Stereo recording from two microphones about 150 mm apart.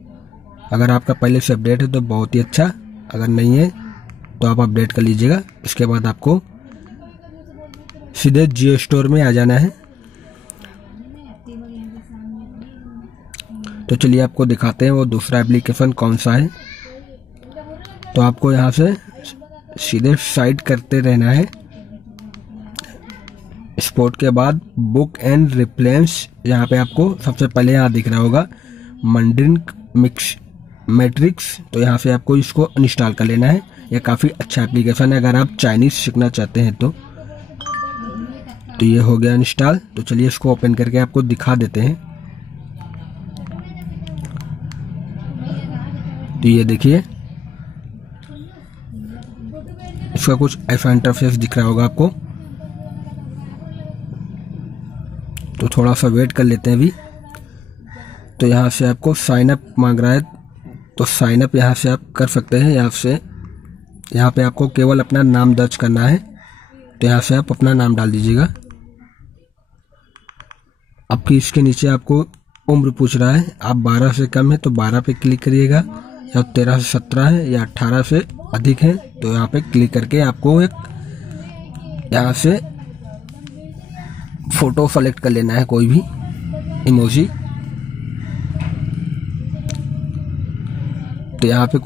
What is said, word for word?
अगर आपका पहले से अपडेट है तो बहुत ही अच्छा, अगर नहीं है तो आप अपडेट कर लीजिएगा। इसके बाद आपको सीधे जियो स्टोर में आ जाना है। तो चलिए आपको दिखाते हैं वो दूसरा एप्लीकेशन कौन सा है। तो आपको यहाँ से सीधे साइड करते रहना है। स्पोर्ट के बाद बुक एंड रिप्लेस, यहाँ पे आपको सबसे पहले यहाँ दिख रहा होगा मंड्रिन मिक्स मैट्रिक्स। तो यहाँ से आपको इसको इंस्टॉल कर लेना है। यह काफ़ी अच्छा एप्लीकेशन है अगर आप चाइनीज़ सीखना चाहते हैं तो। तो ये हो गया इंस्टॉल। तो चलिए इसको ओपन करके आपको दिखा देते हैं। तो ये देखिए इसका कुछ ऐसा इंटरफेस दिख रहा होगा आपको। तो थोड़ा सा वेट कर लेते हैं अभी। तो यहाँ से आपको साइन अप मांग रहा है, तो साइन अप यहाँ से आप कर सकते हैं। यहाँ से यहाँ पे आपको केवल अपना नाम दर्ज करना है। तो यहाँ से आप अपना नाम डाल दीजिएगा। आपकी इसके नीचे आपको उम्र पूछ रहा है, आप बारह से कम है तो बारह पे क्लिक करिएगा, या तेरह से सत्रह है या अठारह से अधिक है तो यहाँ पे क्लिक करके आपको एक यहाँ से फोटो सेलेक्ट कर लेना है, कोई भी इमोजी। तो यहाँ पे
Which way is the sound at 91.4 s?
5° right (ahead or behind).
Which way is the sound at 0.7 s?
5° right (ahead or behind).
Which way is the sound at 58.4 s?
5° right (ahead or behind).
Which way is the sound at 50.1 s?
5° right (ahead or behind).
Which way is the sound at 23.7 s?
5° right (ahead or behind).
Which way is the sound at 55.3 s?
5° right (ahead or behind).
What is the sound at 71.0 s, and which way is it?
Speech, 5° right (ahead or behind).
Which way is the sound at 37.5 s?
30° right (ahead or behind).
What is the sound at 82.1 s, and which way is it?
Speech, 5° right (ahead or behind).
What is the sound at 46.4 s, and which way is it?
Speech, 5° right (ahead or behind).